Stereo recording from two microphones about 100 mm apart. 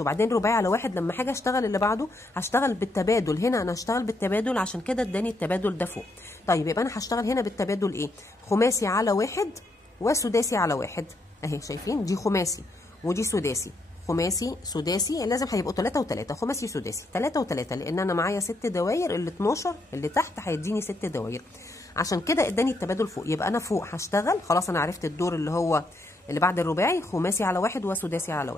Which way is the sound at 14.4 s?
40° left (ahead or behind).